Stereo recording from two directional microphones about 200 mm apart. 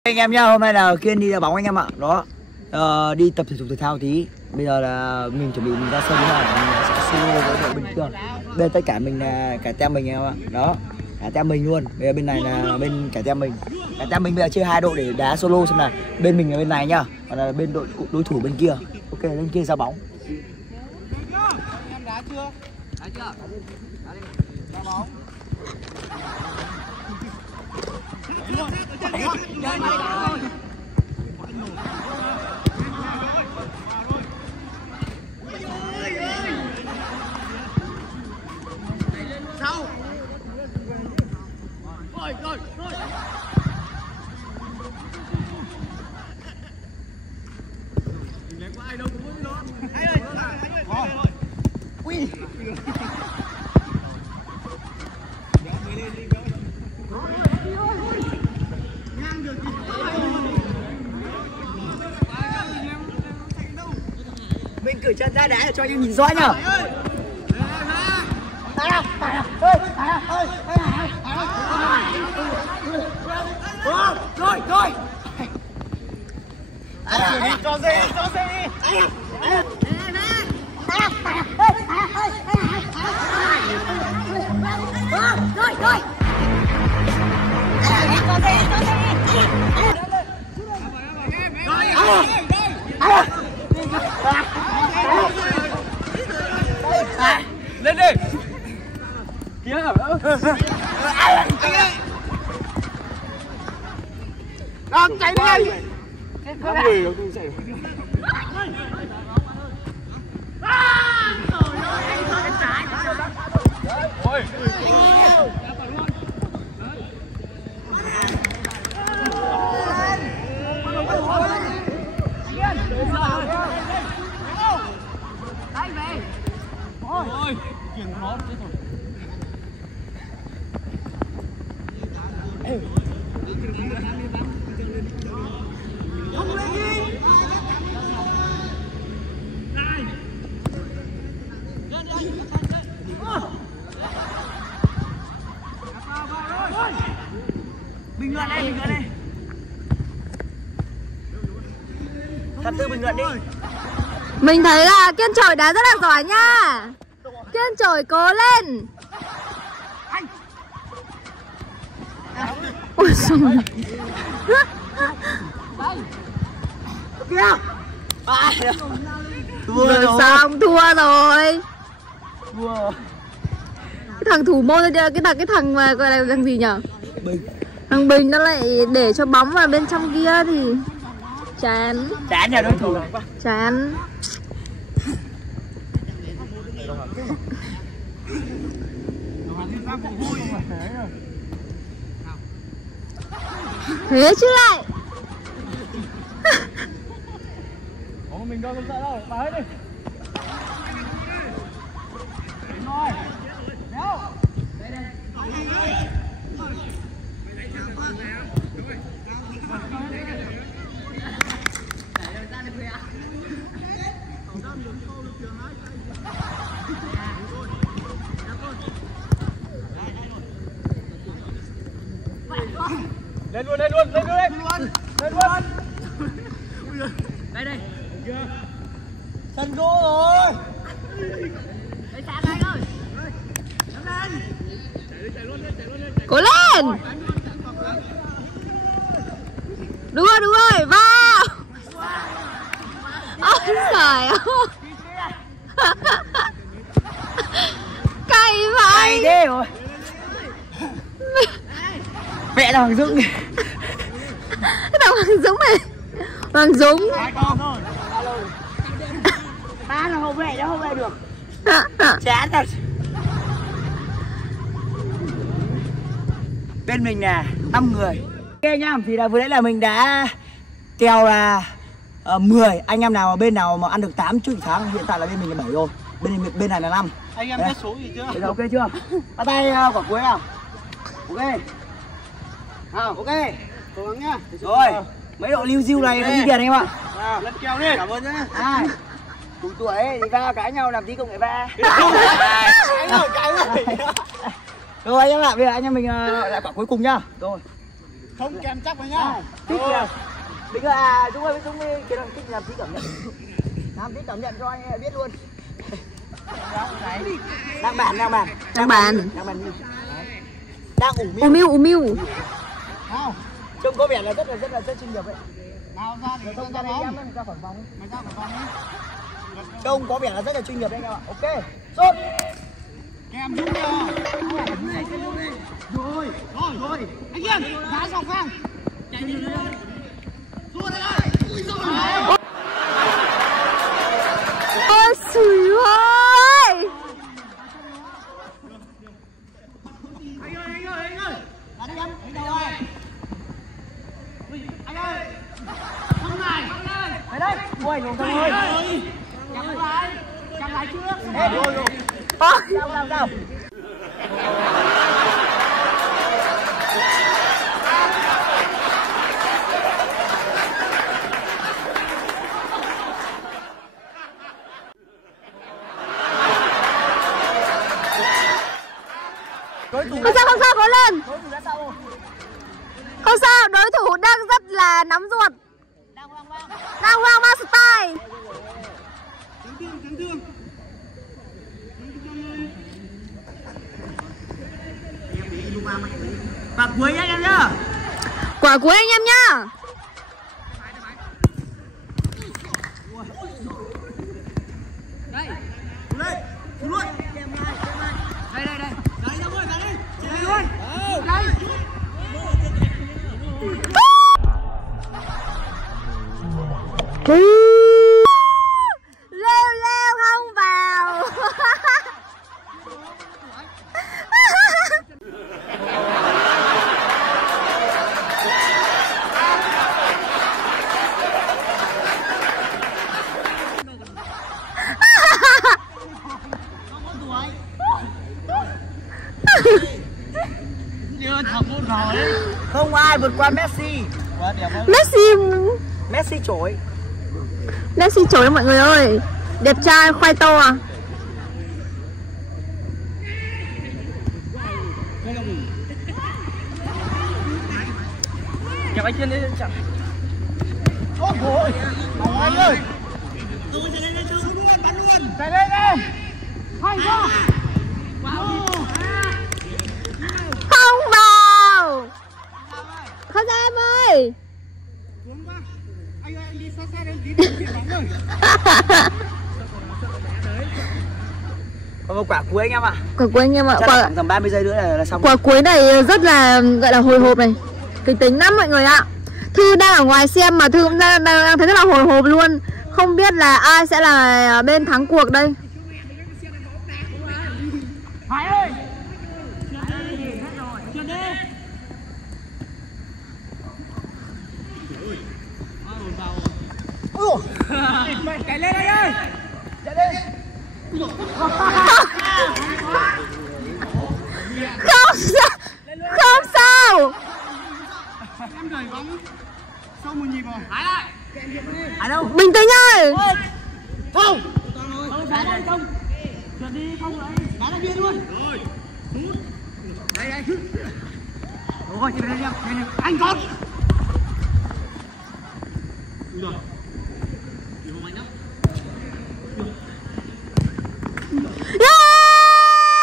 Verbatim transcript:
Anh em nhá, hôm nay là Kiên đi đá bóng anh em ạ. Đó, uh, đi tập thể dục thể thao tí. Bây giờ là mình chuẩn bị mình ra sân là mình sẽ solo với đội bên kia. Đây tất cả mình là cả tem mình em ạ. Đó, cả tem mình luôn. Bây giờ bên này là bên cả tem mình. Cả tem mình bây giờ chia hai đội để đá solo xem nào. Bên mình là bên này nhá, còn là bên đội đối thủ bên kia. Ok, bên kia ra bóng. Em đá chưa? Đá chưa? Đá đi. Ra bóng. Sau. Rồi, rồi, rồi. Đừng có ai đâu cũng với nó. Anh ơi, anh ơi, anh ơi. Ui. Mình cử chân ra đá để cho anh em nhìn rõ nhá. Rồi, rồi. Cho dê, cho dê. Rồi, rồi. Cho dê, cho dê. Lên đi. Kìa. Đang chạy đi. Không người đâu tôi chạy. Ôi. Anh về. Ôi, chuyển nó chết rồi. Không lên đi. Này. Lên đi. Bình luận đây, bình luận đây. Thật sự bình luận đi. Mình thấy là Kiên Trồi đá rất là giỏi nha. Kiên Trồi cố lên. Ôi trời. Vừa xong thua rồi. Thua. Cái thằng thủ môn cái thằng cái thằng mà gọi là thằng gì nhở? Bình. Thằng Bình nó lại để cho bóng vào bên trong kia thì chán. Chán nhà đối thủ. Chán. Thế chứ lại. Ủa mình đâu không sợ đâu, bà hết đi. Rồi. Đéo. Đây đây. Lên luôn, lên luôn, lên luôn, lên luôn, lên luôn. Đây đây. Sân gỗ rồi. Đây xa đây rồi. Chạy luôn, chạy luôn, chạy. Cố lên. Đúng rồi, đúng rồi, vào. Ôi trời ơi. Cay vậy. Cay rồi. Mẹ thằng Dũng. Cái thằng Hoàng Dũng này. Hoàng Dũng. Ba là hậu vệ đó, hậu vệ được. Chán thật. Bên mình là năm người. Ok nha, thì là vừa nãy là mình đã Kèo là uh, mười. Anh em nào bên nào mà ăn được tám trước tháng. Hiện tại là bên mình là bảy rồi. Bên này, bên này là năm. Anh em biết số gì chưa? Đấy, ok chưa? Bắt tay uh, quả cuối nào. Ok. À, ok. Cố gắng nhá. Rồi. Mấy độ lưu diêu này nó đi tiền anh em ạ. À, lên kèo đi. Cảm ơn nhá. À, cùng tuổi thì va cãi nhau làm tí công nghệ va. Cãi nhau cãi nhau. Rồi anh em ạ, bây giờ anh em mình uh, lại quả cuối cùng nhá. Rồi. Không kèm chắc rồi nhá. À, thích nào. Bây giờ à, chúng ơi, chúng ơi, kia đang thích làm tí cảm nhận. Làm tí cảm nhận cho anh biết luôn. Đang bàn, đang bàn. Đang bàn. Đang bàn. Đang ủ miêu. Ủ miêu, ủ miêu. Nào. Trông có vẻ là rất là rất là rất xinh đẹp đấy. Nào ra thì không ra đây em ra khỏi vòng. Mày ra khỏi vòng đi. Trông có vẻ là rất là chuyên nghiệp đấy anh em ạ. Ok. Sốt. Kèm đúng chưa? Rồi, rồi, rồi. Anh Kiên, đá sọc vang. Chạy đi lên. Rút đây ơi. Ui giời. Ôi xùi ơi. Anh ơi, anh ơi, anh ơi. Là đi em, anh đâu rồi? Anh ơi. Không này. Đây đây. Ui, đồ tâm ơi. Chạm lại. Chạm lại chưa? Hết rồi rồi. Ôi. Sao sao sao? Không sao, không sao, có lên. Không sao, đối thủ đang rất là nóng ruột. Đang hoang mang. Đang hoang mang style. Chấn thương, chấn thương. Quả cuối anh em nhá. Quả cuối anh em nhá. Đây. Đây. Xuống luôn. Đây đây đây. Đấy đâu ơi, vào đi. Chạy luôn. Đây. Leo leo không vào. Không ai vượt qua Messi. Messi Messi chổi. Messi chổi mọi người ơi. Đẹp trai khoai to à. Chào anh Kiên đi chào. Ôi ôi. Anh ơi. Tôi chạy lên lên luôn, bắn luôn. Chạy lên đi. Hay quá. Không vào. Không ra em ơi. Xuống qua. Anh ơi, anh đi xa xa đến tí đi bóng rồi. Còn quả cuối anh em ạ. Quả cuối anh em ạ. Chắc quả tầm ba mươi giây nữa là, là xong. Quả cuối này rất là gọi là hồi hộp này. Kịch tính lắm mọi người ạ. Thư đang ở ngoài xem mà Thư cũng đang, đang thấy rất là hồi hộp luôn. Không biết là ai sẽ là bên thắng cuộc đây. Hải ơi. Chạy lên anh ơi. Chạy lên. Không sao. Không sao. Em đẩy bóng sau một nhịp rồi. Hải lại. Hải đâu? Bình tĩnh ơi. Không. Không đá đây không. Trượt đi không đấy. Đá ra biên luôn. Rồi. Đây đây. Rồi, chị về đây em. Anh con. Ui giời. Yeah!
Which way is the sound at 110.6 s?
5° right (ahead or behind).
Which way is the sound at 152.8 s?
Centre (ahead or behind).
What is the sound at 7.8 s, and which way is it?
Speech, centre (ahead or behind).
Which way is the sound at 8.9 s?
50° left (ahead or behind).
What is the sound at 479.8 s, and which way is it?
Speech, 20° left (ahead or behind).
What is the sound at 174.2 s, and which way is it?
A woman's voice, centre (ahead or behind).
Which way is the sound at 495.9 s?
35° left (ahead or behind).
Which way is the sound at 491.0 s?
35° left (ahead or behind).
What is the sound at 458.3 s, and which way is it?
Speech, 10° left (ahead or behind).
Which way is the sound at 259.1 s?
Centre (ahead or behind).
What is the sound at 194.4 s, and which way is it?
Speech, 20° left (ahead or behind).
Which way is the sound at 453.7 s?
30° right (ahead or behind).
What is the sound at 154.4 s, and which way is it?
A woman's voice, centre (ahead or behind).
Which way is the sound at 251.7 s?
40° left (ahead or behind).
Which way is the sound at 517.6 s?
30° right (ahead or behind).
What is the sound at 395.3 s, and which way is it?
Speech, 45° left (ahead or behind).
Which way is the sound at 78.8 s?
35° right (ahead or behind).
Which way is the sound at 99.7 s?
5° left (ahead or behind).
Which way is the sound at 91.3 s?
45° right (ahead or behind).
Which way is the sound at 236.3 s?
Centre (ahead or behind).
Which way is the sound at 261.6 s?
10° left (ahead or behind).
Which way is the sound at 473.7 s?
15° left (ahead or behind).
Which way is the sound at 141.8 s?
30° right (ahead or behind).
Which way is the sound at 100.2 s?
10° right (ahead or behind).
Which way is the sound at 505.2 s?
15° left (ahead or behind).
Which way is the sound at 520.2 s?
Centre (ahead or behind).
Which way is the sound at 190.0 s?
25° right (ahead or behind).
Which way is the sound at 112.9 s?
10° right (ahead or behind).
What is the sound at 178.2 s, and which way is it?
A woman's voice, 15° left (ahead or behind).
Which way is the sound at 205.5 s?
35° right (ahead or behind).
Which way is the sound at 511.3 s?
50° left (ahead or behind).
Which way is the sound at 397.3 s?
50° left (ahead or behind).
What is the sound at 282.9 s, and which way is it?
A man's voice, 5° left (ahead or behind).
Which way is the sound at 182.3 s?
5° right (ahead or behind).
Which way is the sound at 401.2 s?
50° right (ahead or behind).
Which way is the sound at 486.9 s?
45° left (ahead or behind).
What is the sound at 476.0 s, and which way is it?
Speech, 10° left (ahead or behind).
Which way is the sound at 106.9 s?
35° left (ahead or behind).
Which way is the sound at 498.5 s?
55° left (ahead or behind).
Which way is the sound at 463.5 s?
35° left (ahead or behind).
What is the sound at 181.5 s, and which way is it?
Speech, 25° left (ahead or behind).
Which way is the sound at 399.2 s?
30° right (ahead or behind).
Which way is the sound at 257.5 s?
10° left (ahead or behind).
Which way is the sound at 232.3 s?
5° right (ahead or behind).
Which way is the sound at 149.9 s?
5° left (ahead or behind).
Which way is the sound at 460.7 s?
Centre (ahead or behind).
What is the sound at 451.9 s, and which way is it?
Speech, 20° right (ahead or behind).